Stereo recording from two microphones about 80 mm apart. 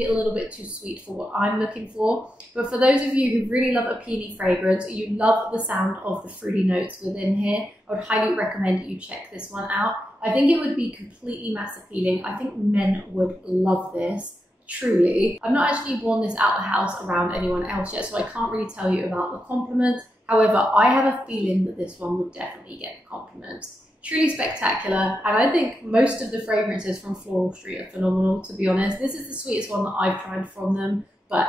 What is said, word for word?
a little bit too sweet for what I'm looking for. But for those of you who really love a peony fragrance, you love the sound of the fruity notes within here, I would highly recommend that you check this one out. I think it would be completely mass appealing. I think men would love this. Truly. I've not actually worn this out the house around anyone else yet, so I can't really tell you about the compliments. However, I have a feeling that this one would definitely get the compliments. Truly spectacular, and I think most of the fragrances from Floral Street are phenomenal, to be honest. This is the sweetest one that I've tried from them, but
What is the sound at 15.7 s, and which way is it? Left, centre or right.
A woman's voice, centre.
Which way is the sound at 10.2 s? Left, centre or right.
Centre.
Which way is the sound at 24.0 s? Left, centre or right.
Centre.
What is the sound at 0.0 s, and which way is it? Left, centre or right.
Speech, centre.